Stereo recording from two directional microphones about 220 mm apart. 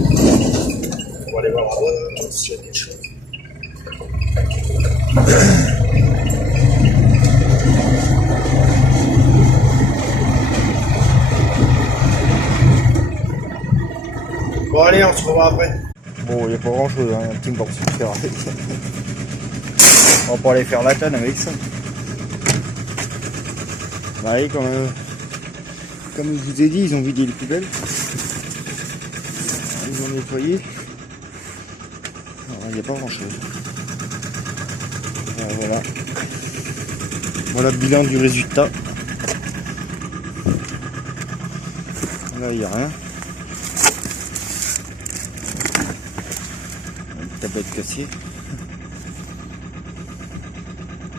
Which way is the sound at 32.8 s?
30° left (ahead or behind).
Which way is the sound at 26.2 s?
40° left (ahead or behind).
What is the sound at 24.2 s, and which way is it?
Speech, 20° left (ahead or behind).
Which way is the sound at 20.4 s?
10° left (ahead or behind).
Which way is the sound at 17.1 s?
15° left (ahead or behind).